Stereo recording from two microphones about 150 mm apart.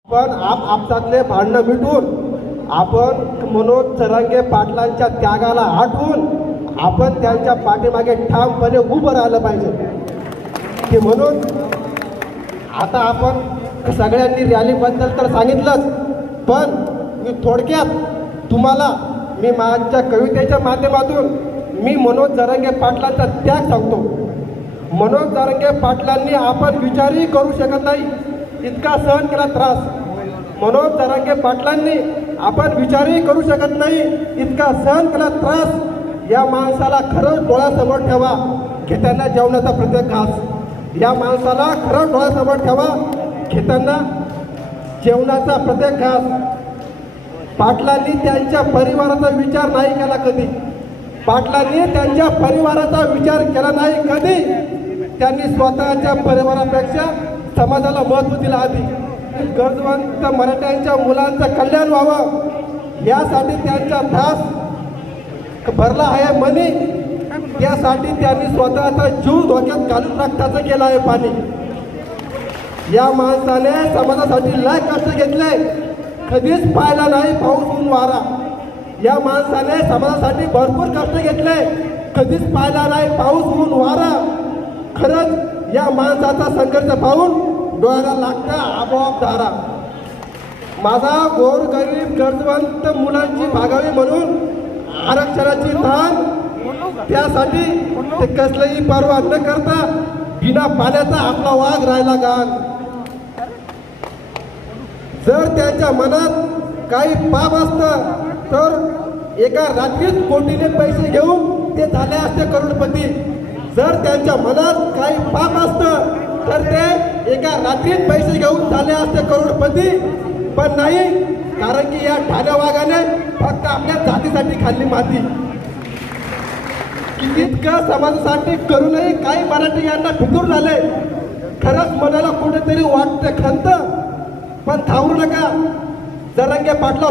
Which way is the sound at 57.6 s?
10° right (ahead or behind).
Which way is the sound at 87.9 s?
15° right (ahead or behind).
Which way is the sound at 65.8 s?
20° right (ahead or behind).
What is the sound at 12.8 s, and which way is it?
A man's voice, 10° right (ahead or behind).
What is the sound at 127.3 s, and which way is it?
Speech, 10° right (ahead or behind).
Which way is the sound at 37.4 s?
5° right (ahead or behind).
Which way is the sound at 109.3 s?
15° right (ahead or behind).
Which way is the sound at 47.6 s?
15° right (ahead or behind).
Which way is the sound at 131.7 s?
10° right (ahead or behind).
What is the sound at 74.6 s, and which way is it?
A man's voice, 20° right (ahead or behind).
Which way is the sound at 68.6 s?
10° right (ahead or behind).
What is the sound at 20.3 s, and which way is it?
A man's voice, 15° right (ahead or behind).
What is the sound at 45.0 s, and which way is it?
Speech, 10° right (ahead or behind).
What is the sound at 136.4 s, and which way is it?
Speech, 5° right (ahead or behind).